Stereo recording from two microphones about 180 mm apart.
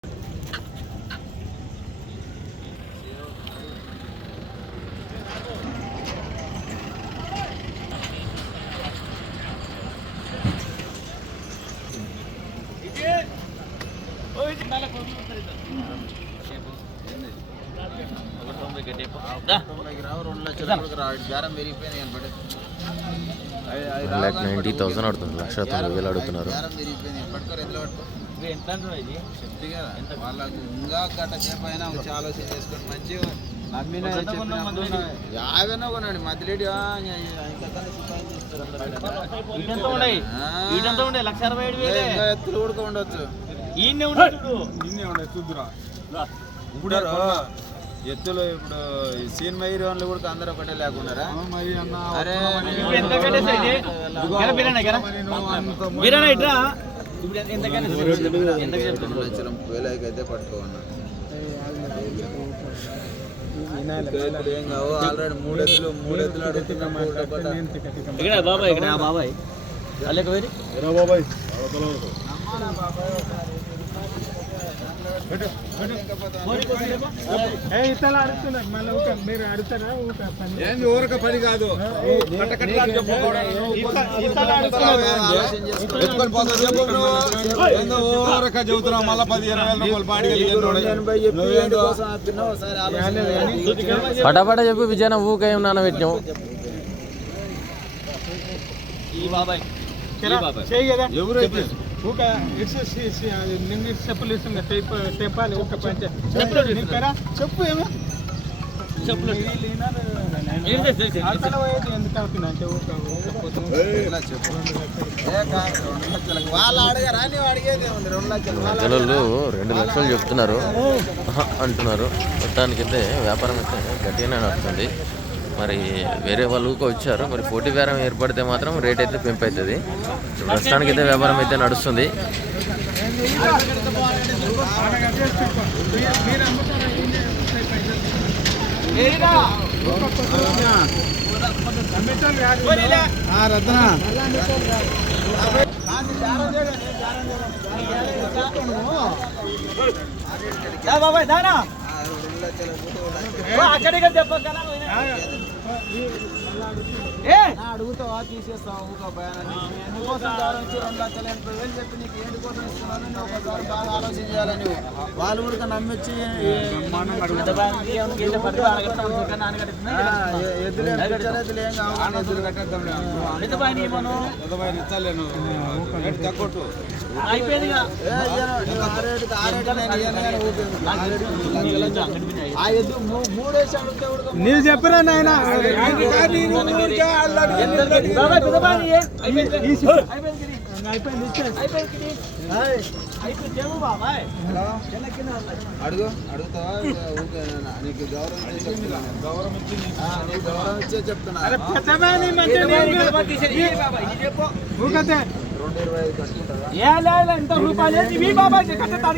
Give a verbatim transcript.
Lakh ninety thousand ఆడుతుంది, లక్ష తొమ్మిది వేలు అడుగుతున్నారు. వాళ్ళకు ఇంకా గట్ట సేపు అయినా ఆలోచన చేసుకొని మంచిగా నమ్మిన యాభైనా కొనండి మధ్యలేటి ఎత్తులు కూడా ఉండొచ్చు. ఇప్పుడు ఎత్తులు ఇప్పుడు సినిమా హీరోలు కూడా అందరూ ఒకటే లేకున్నారా? అరే అయితే పట్టుకోవన్నా ఏం కావు. ఆల్రెడీ మూడు ఎత్తులు మూడు ఎత్తులు అడుగుతున్నా బాబాయ్ బాబాయ్ బాబాయ్ మీరు అడుగుతారా? ఊరక పని కాదు, ఊరక చెబుతున్నావు. మళ్ళా పది ఇరవై రూపాయలు పాడి పటాపట చెప్పి విజయన ఊకేం నాన్న పెట్టినావు. ఎవరైతే ఒక నిన్న చెప్పులు ఇస్తుంది తెప్పాలి ఒక పంచ చెప్పు ఏమో చెప్పులు ఎందుకు అవుతుందంటే పిల్లలు రెండు లక్షలు చెప్తున్నారు అంటున్నారు. మొత్తానికైతే వ్యాపారం అయితే గట్టిగానే నడుస్తుంది. మరి వేరే వాళ్ళు వచ్చారు, మరి పోటీ బేరం ఏర్పడితే మాత్రం రేట్ అయితే పెంపు అవుతుంది. ప్రస్తుతానికి అయితే వ్యాపారం అయితే నడుస్తుంది. అడుగుతావా తీసేస్తావు ఎందుకోసం దారించి రెండు లక్షల ఎనభై వేలు చెప్పి నీకు ఏంటి కోసం ఇస్తున్నాను ఒకసారి బాగా ఆలోచన చేయాలి. నువ్వు వాళ్ళు కూడా నమ్మించి ఎద్దులు ఏం కావాలి ఎద్దులు కట్టేద్దాం తగ్గొట్టు నీవు చెప్పరా నాయన అడుగు అడుగుతావా? నీకు గౌరవం గౌరవం ఇచ్చి గౌరవం ఇచ్చే చెప్తున్నా. రెండు ఇరవై ఐదు కట్టుకుంటారా?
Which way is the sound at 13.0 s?
45° right (ahead or behind).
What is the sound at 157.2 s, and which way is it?
Speech, 50° right (ahead or behind).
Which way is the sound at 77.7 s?
55° right (ahead or behind).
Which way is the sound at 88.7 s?
20° left (ahead or behind).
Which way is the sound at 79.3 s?
65° right (ahead or behind).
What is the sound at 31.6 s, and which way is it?
Speech, centre (ahead or behind).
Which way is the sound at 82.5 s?
45° right (ahead or behind).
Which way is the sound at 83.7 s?
45° left (ahead or behind).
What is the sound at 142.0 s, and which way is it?
Speech, 45° left (ahead or behind).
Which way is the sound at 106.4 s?
10° left (ahead or behind).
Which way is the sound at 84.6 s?
55° left (ahead or behind).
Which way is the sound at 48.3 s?
15° right (ahead or behind).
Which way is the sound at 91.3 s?
25° left (ahead or behind).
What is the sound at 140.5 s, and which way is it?
Vehicle, 55° left (ahead or behind).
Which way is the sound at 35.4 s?
20° left (ahead or behind).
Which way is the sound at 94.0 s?
15° left (ahead or behind).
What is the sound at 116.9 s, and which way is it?
Speech, 65° left (ahead or behind).